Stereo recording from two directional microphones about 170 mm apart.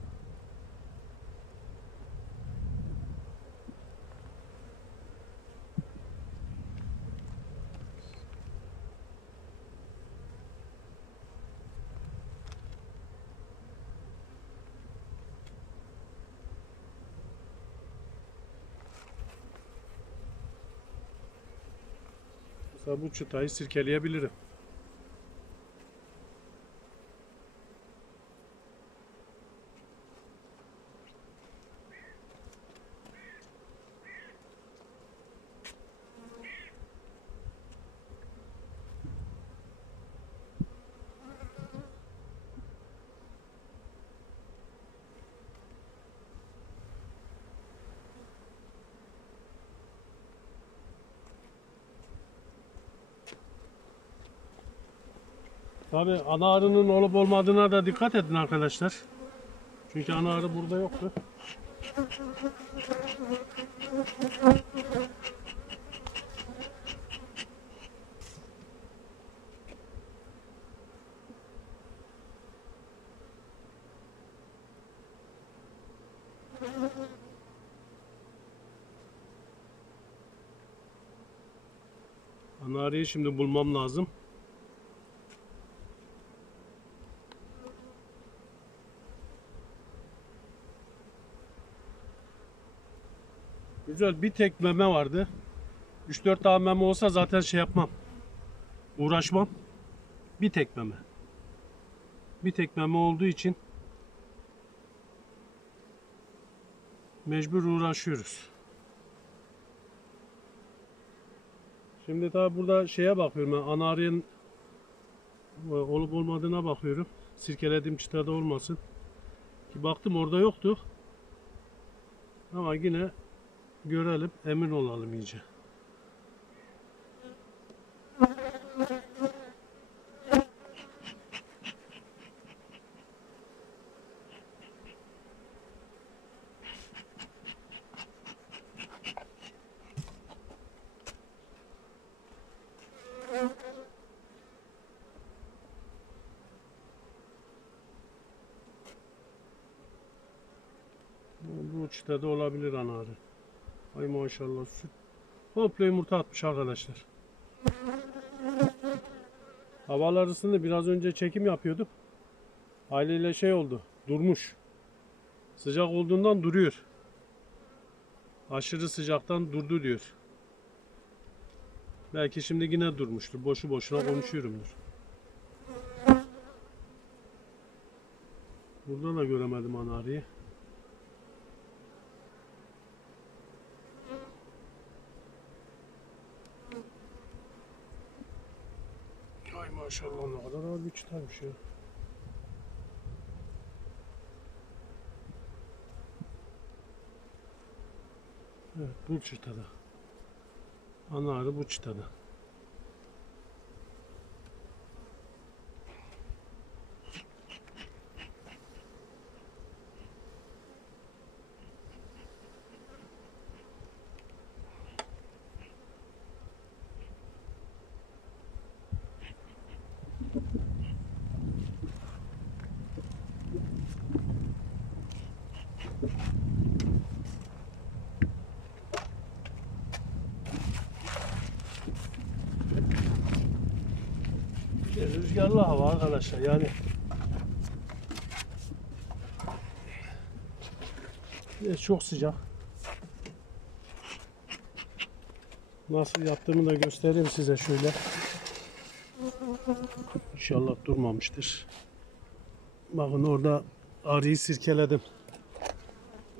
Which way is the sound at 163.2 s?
10° left (ahead or behind).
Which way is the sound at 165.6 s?
10° left (ahead or behind).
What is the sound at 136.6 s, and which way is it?
Bee, 15° left (ahead or behind).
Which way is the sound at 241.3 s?
10° left (ahead or behind).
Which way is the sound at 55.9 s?
45° left (ahead or behind).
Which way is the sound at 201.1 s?
5° right (ahead or behind).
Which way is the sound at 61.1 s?
Centre (ahead or behind).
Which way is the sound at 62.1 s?
20° left (ahead or behind).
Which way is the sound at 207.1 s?
Centre (ahead or behind).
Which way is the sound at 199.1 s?
10° left (ahead or behind).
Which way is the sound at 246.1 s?
60° left (ahead or behind).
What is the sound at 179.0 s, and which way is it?
Speech, 10° left (ahead or behind).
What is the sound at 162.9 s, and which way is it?
A man's voice, 10° left (ahead or behind).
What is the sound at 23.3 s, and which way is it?
Speech, 5° left (ahead or behind).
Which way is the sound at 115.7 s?
10° left (ahead or behind).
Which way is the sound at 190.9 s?
10° left (ahead or behind).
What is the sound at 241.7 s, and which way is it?
A man's voice, 10° right (ahead or behind).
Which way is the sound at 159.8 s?
10° left (ahead or behind).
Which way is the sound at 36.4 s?
85° right.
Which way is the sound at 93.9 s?
10° left (ahead or behind).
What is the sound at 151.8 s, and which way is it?
A man's voice, 5° left (ahead or behind).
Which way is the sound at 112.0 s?
10° left (ahead or behind).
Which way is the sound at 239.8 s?
Centre (ahead or behind).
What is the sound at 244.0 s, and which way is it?
Bee, 5° left (ahead or behind).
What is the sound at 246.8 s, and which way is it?
Speech, 35° left (ahead or behind).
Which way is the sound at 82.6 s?
5° left (ahead or behind).